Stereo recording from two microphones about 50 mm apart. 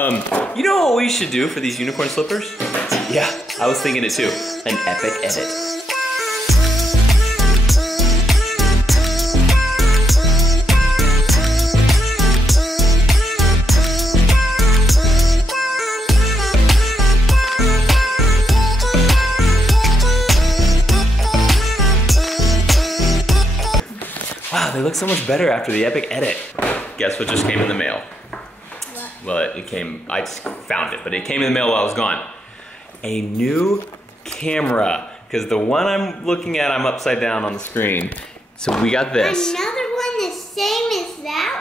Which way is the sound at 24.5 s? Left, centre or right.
Centre.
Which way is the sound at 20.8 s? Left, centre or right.
Centre.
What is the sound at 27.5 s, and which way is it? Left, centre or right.
Speech, centre.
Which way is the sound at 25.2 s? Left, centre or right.
Centre.